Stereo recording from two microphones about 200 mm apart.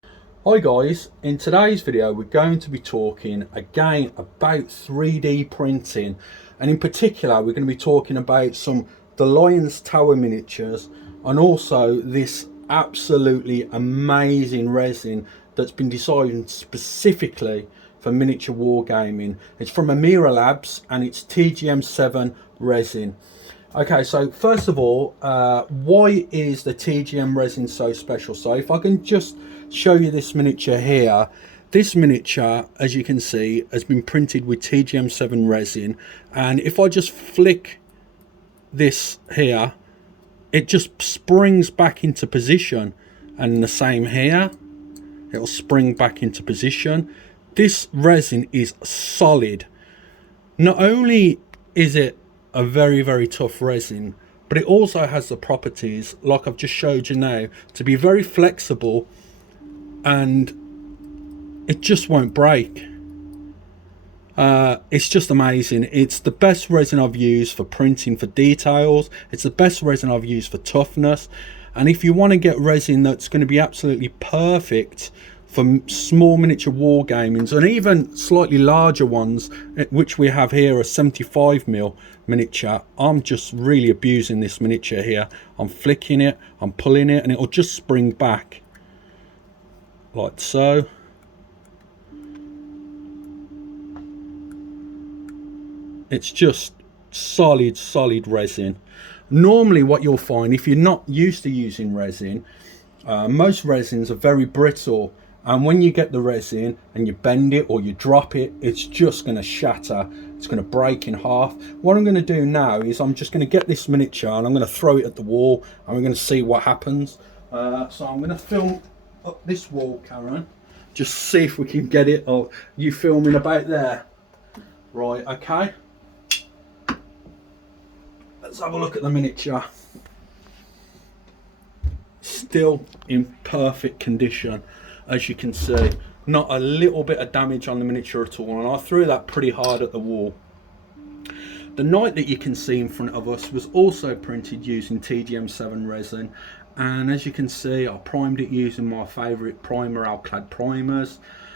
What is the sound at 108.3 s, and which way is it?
Speech, 35° right (ahead or behind).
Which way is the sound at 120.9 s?
55° right (ahead or behind).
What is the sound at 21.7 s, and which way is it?
Speech, 35° right (ahead or behind).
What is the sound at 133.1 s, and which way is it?
Speech, 45° right (ahead or behind).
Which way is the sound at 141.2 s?
35° right (ahead or behind).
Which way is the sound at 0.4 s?
25° right (ahead or behind).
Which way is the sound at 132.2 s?
40° right (ahead or behind).